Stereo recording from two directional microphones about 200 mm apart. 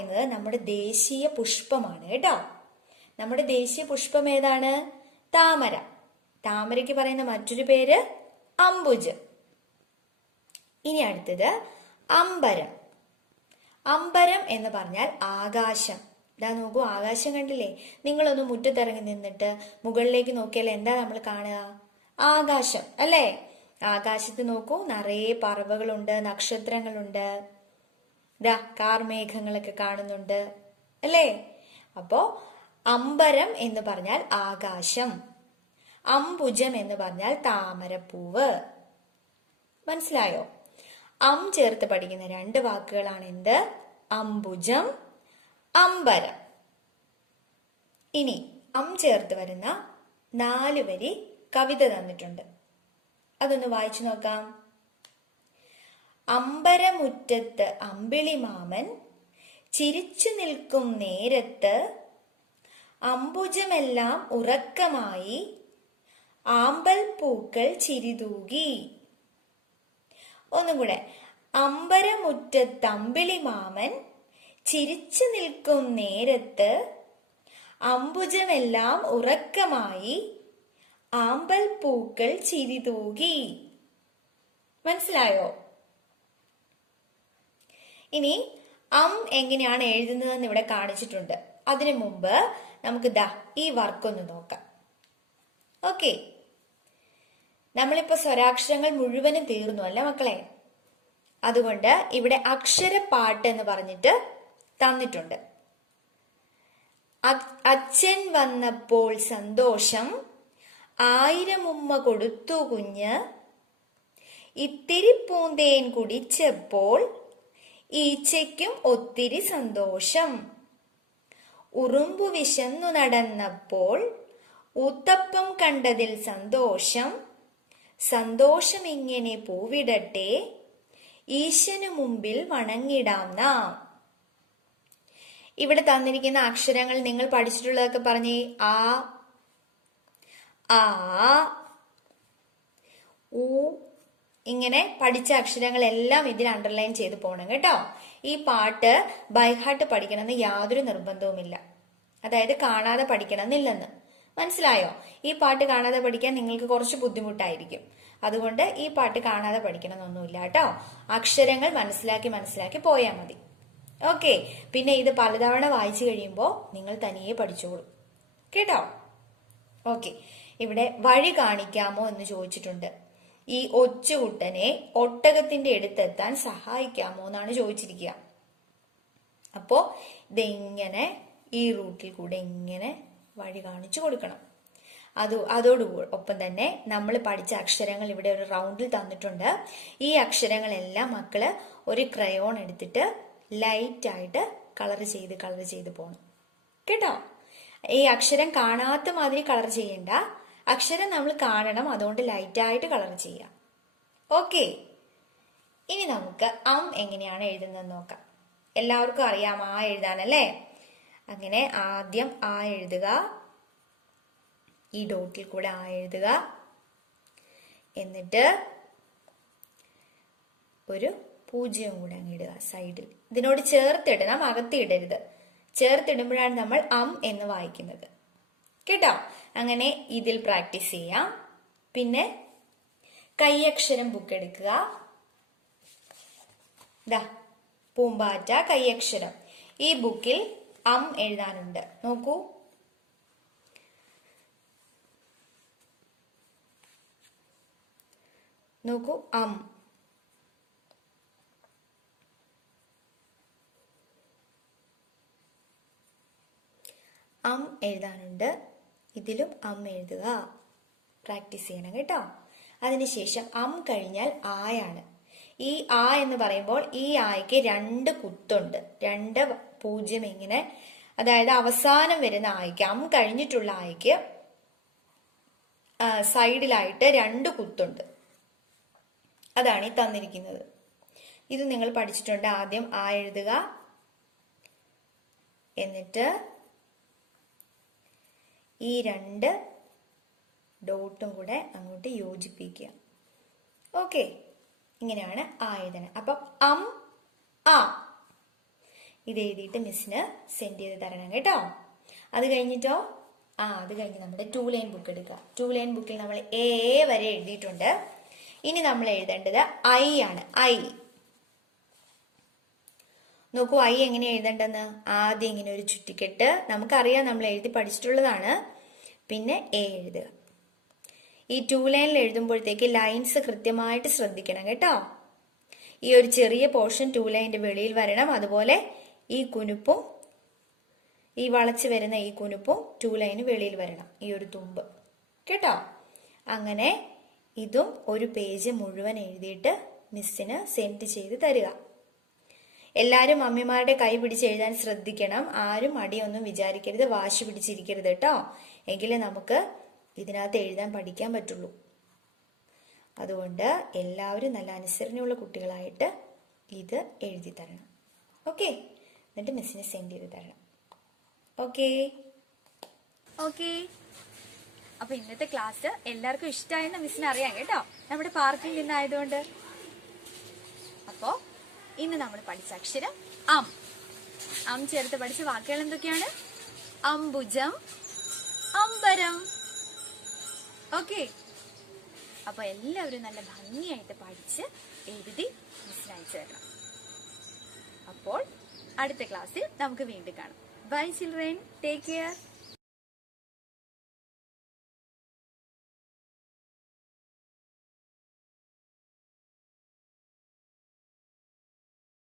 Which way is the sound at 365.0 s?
Centre (ahead or behind).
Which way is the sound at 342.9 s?
35° left (ahead or behind).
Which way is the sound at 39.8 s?
30° left (ahead or behind).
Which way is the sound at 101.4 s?
35° left (ahead or behind).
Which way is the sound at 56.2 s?
35° left (ahead or behind).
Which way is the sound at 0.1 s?
35° left (ahead or behind).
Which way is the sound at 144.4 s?
35° left (ahead or behind).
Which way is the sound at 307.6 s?
40° left (ahead or behind).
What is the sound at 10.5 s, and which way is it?
A woman's voice, 35° left (ahead or behind).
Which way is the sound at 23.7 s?
35° left (ahead or behind).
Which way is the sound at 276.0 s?
30° left (ahead or behind).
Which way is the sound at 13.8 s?
30° left (ahead or behind).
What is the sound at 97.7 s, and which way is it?
A woman's voice, 35° left (ahead or behind).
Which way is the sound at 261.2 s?
35° left (ahead or behind).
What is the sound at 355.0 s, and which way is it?
A woman's voice, 35° left (ahead or behind).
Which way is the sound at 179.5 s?
35° left (ahead or behind).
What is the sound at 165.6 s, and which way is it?
A woman's voice, 35° left (ahead or behind).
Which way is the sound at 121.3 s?
40° left (ahead or behind).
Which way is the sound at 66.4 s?
35° left (ahead or behind).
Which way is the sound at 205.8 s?
30° left (ahead or behind).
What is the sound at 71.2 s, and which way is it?
A woman's voice, 35° left (ahead or behind).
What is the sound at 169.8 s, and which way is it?
A woman's voice, 35° left (ahead or behind).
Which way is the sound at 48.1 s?
35° left (ahead or behind).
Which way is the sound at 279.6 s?
35° left (ahead or behind).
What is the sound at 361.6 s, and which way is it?
A woman's voice, 35° left (ahead or behind).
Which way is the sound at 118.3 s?
35° left (ahead or behind).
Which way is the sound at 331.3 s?
35° left (ahead or behind).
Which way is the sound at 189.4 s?
30° left (ahead or behind).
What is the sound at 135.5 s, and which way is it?
A woman's voice, 35° left (ahead or behind).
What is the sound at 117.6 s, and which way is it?
Child singing, 35° left (ahead or behind).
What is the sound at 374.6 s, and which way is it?
A woman's voice, 5° left (ahead or behind).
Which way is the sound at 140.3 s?
40° left (ahead or behind).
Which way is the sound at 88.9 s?
35° left (ahead or behind).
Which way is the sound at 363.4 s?
5° left (ahead or behind).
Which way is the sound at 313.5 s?
35° left (ahead or behind).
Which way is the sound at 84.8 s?
30° left (ahead or behind).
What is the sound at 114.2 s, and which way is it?
A woman's voice, 35° left (ahead or behind).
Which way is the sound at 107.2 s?
35° left (ahead or behind).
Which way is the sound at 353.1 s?
35° left (ahead or behind).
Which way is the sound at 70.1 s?
35° left (ahead or behind).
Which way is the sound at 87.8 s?
35° left (ahead or behind).